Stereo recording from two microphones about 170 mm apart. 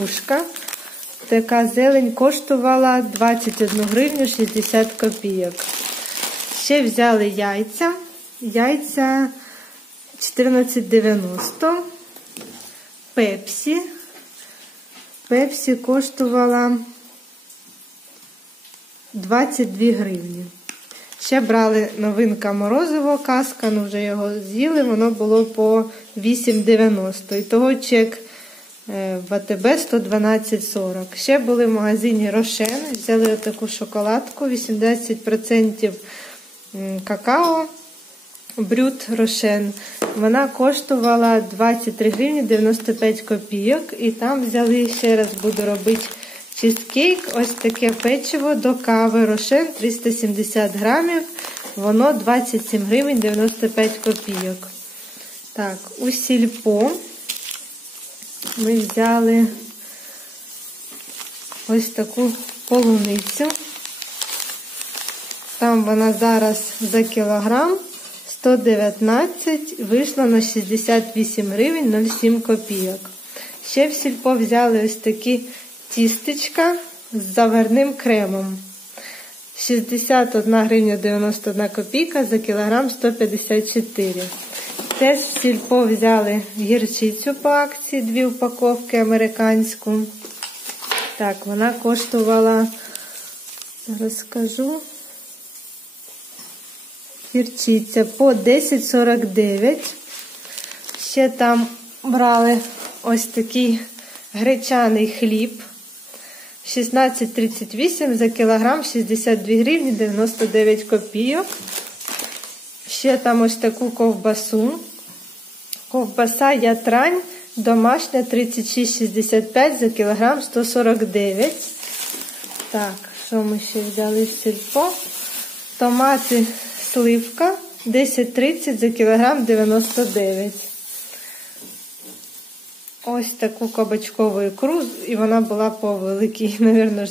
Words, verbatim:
Пушка. Така зелень коштувала двадцять одну гривню шістдесят копійок. Ще взяли яйця. Яйця чотирнадцять дев'яносто. Пепсі. Пепсі коштувала двадцять дві гривні. Ще брали новинка морозиво, казка, ну вже його з'їли, воно було по вісім дев'яносто. І того чек в А Те Бе сто дванадцять сорок. Ще були в магазині Рошен, взяли таку шоколадку, вісімдесят відсотків какао, брют Рошен. Вона коштувала двадцять три гривні дев'яносто п'ять копійок. І там взяли, ще раз буду робити чизкейк, ось таке печиво до кави Рошен, триста сімдесят грамів, воно двадцять сім гривень дев'яносто п'ять копійок. Так, у Сільпо ми взяли ось таку полуницю. Там вона зараз за кілограм сто дев'ятнадцять, вийшло на шістдесят вісім гривень нуль сім копійок. Ще в Сільпо взяли ось такі тістечка з заварним кремом. шістдесят одна гривня дев'яносто одна копійка, за кілограм сто п'ятдесят чотири. Теж в Сільпо взяли гірчицю по акції, дві упаковки американську. Так, вона коштувала, зараз скажу, гірчиця по десять сорок дев'ять. Ще там брали ось такий гречаний хліб. шістнадцять тридцять вісім за кілограм, шістдесят дві гривні дев'яносто дев'ять копійок. Ще там ось таку ковбасу. Ковбаса Ятрань домашня тридцять шість шістдесят п'ять за кілограм сто сорок дев'ять. Так, що ми ще взяли з Сільпо? Томати сливка десять тридцять за кілограм дев'яносто дев'ять. Ось таку кабачкову ікру, і вона була по великій, мабуть,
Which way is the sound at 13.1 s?
Centre (ahead or behind).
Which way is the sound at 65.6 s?
Centre (ahead or behind).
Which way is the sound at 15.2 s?
15° right (ahead or behind).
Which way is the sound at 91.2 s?
10° right (ahead or behind).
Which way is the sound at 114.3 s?
Centre (ahead or behind).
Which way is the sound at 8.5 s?
10° right (ahead or behind).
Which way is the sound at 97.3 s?
15° right (ahead or behind).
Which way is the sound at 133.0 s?
5° left (ahead or behind).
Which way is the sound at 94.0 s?
20° right (ahead or behind).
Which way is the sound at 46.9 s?
5° left (ahead or behind).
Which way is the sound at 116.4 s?
5° left (ahead or behind).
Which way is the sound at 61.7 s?
5° left (ahead or behind).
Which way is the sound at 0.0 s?
5° right (ahead or behind).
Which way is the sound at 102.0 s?
25° right (ahead or behind).